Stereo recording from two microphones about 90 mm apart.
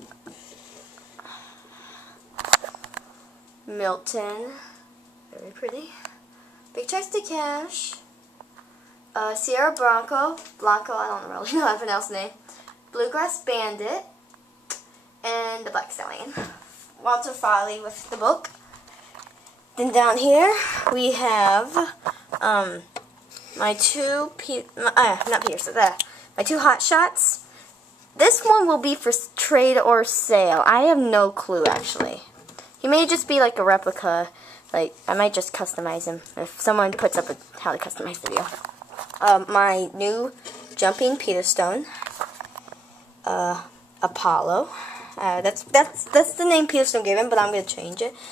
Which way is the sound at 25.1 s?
15° left (ahead or behind).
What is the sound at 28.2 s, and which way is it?
Speech, 20° left (ahead or behind).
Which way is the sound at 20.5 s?
25° left (ahead or behind).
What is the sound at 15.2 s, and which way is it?
A woman's voice, 25° left (ahead or behind).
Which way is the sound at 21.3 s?
15° left (ahead or behind).